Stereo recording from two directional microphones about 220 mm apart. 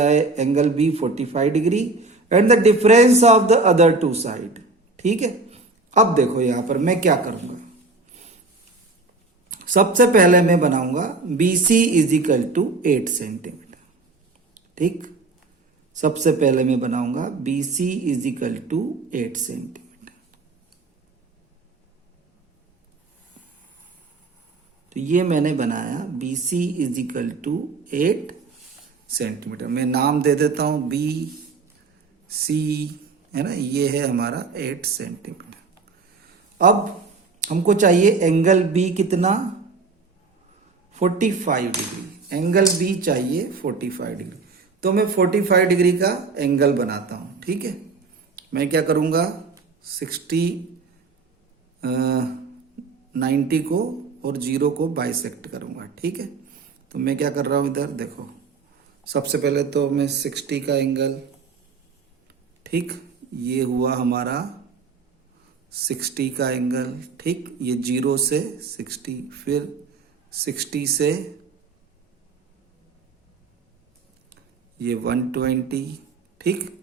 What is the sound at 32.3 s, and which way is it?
Speech, 45° right (ahead or behind).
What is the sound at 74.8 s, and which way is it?
Speech, 45° right (ahead or behind).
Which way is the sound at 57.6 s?
45° right (ahead or behind).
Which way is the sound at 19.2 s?
35° right (ahead or behind).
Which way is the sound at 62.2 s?
45° right (ahead or behind).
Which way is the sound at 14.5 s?
35° right (ahead or behind).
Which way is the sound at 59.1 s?
50° right (ahead or behind).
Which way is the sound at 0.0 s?
30° right (ahead or behind).